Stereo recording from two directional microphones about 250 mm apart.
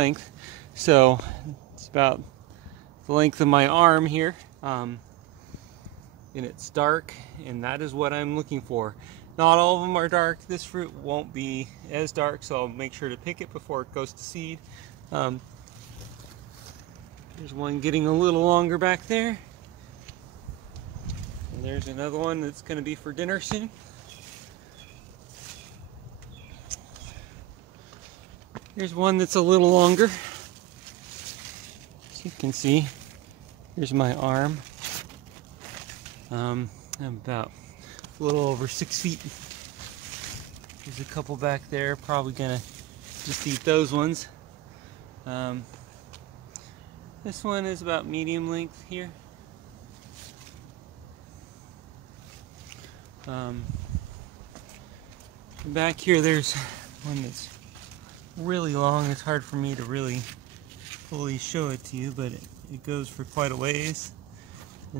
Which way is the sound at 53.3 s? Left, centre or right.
Right.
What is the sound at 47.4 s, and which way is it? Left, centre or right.
Speech, centre.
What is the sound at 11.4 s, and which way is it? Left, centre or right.
Speech, right.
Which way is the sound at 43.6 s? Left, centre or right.
Centre.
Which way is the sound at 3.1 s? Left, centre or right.
Right.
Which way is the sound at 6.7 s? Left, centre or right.
Centre.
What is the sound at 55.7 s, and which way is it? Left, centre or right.
Speech, centre.